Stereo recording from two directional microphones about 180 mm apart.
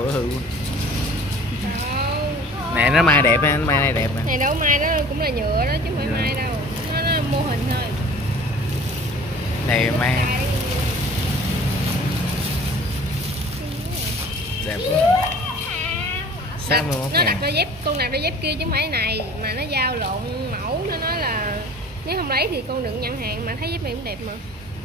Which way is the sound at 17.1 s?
60° right (ahead or behind).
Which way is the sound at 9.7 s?
5° left (ahead or behind).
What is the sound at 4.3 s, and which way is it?
Speech, 45° right (ahead or behind).